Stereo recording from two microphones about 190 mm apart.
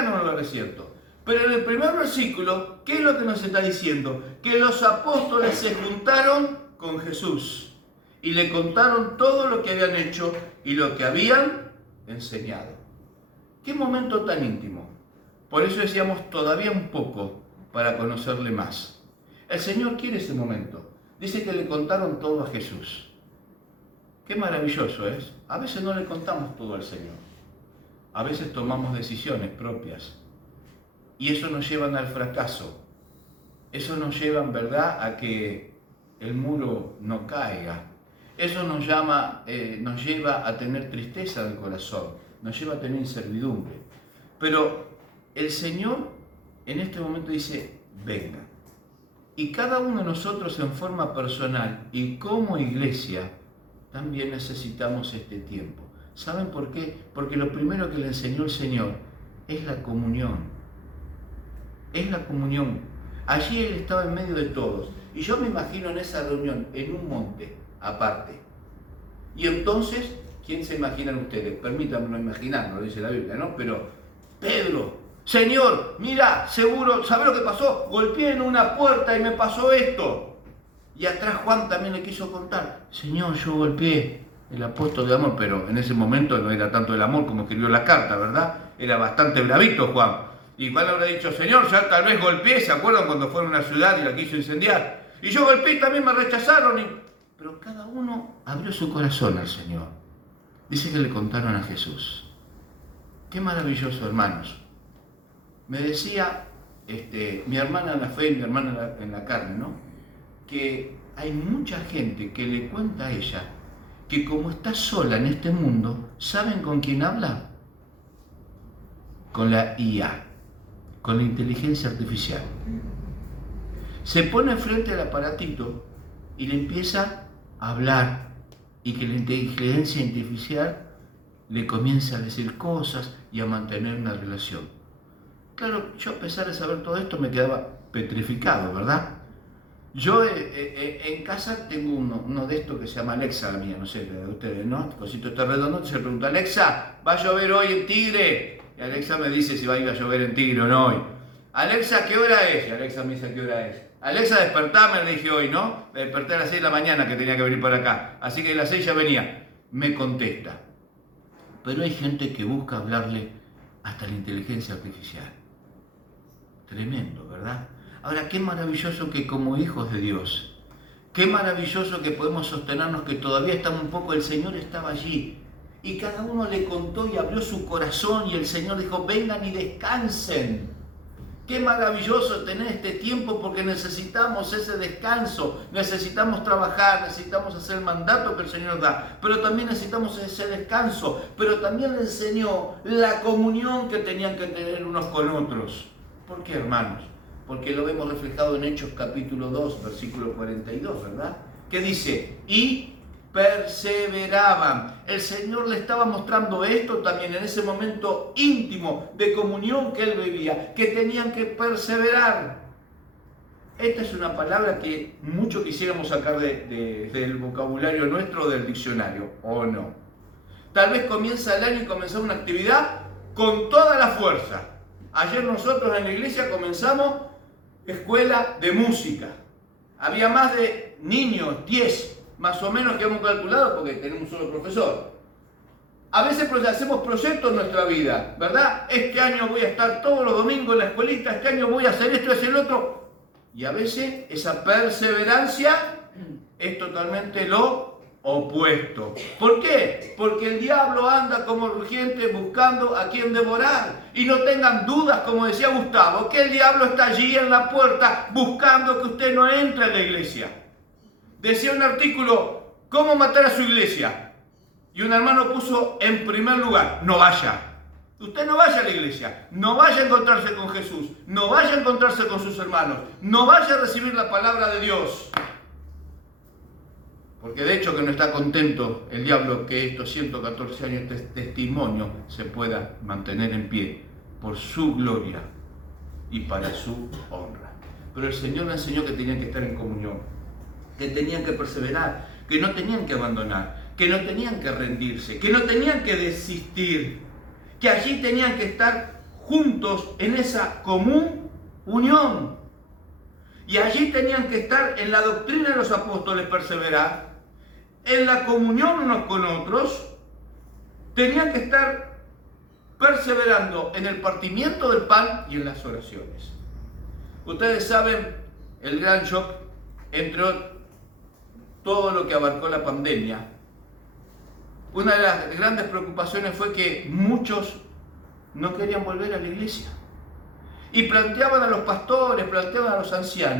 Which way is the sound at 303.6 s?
25° right (ahead or behind).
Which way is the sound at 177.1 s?
25° right (ahead or behind).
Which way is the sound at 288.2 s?
25° right (ahead or behind).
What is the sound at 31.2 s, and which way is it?
A man's voice, 25° right (ahead or behind).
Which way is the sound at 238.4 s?
25° right (ahead or behind).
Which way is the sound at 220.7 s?
25° right (ahead or behind).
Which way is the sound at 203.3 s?
25° right (ahead or behind).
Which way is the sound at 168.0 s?
25° right (ahead or behind).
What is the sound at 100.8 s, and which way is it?
Speech, 25° right (ahead or behind).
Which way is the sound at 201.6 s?
25° right (ahead or behind).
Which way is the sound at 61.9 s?
25° right (ahead or behind).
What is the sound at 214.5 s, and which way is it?
A man's voice, 25° right (ahead or behind).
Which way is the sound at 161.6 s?
25° right (ahead or behind).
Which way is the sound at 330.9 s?
25° right (ahead or behind).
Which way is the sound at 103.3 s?
25° right (ahead or behind).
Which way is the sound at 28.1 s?
25° right (ahead or behind).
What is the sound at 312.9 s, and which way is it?
A man's voice, 25° right (ahead or behind).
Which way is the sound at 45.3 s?
25° right (ahead or behind).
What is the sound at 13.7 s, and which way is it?
A man's voice, 25° right (ahead or behind).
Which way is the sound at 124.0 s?
25° right (ahead or behind).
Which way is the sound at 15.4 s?
25° right (ahead or behind).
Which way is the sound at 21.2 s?
25° right (ahead or behind).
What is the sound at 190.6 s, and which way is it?
A man's voice, 25° right (ahead or behind).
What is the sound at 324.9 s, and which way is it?
A man's voice, 25° right (ahead or behind).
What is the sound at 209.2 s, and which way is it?
A man's voice, 25° right (ahead or behind).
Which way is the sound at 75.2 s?
25° right (ahead or behind).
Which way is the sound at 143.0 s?
25° right (ahead or behind).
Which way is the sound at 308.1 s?
25° right (ahead or behind).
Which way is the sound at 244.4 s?
25° right (ahead or behind).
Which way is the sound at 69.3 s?
25° right (ahead or behind).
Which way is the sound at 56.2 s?
25° right (ahead or behind).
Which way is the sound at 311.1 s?
25° right (ahead or behind).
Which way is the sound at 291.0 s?
25° right (ahead or behind).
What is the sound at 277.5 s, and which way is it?
A man's voice, 25° right (ahead or behind).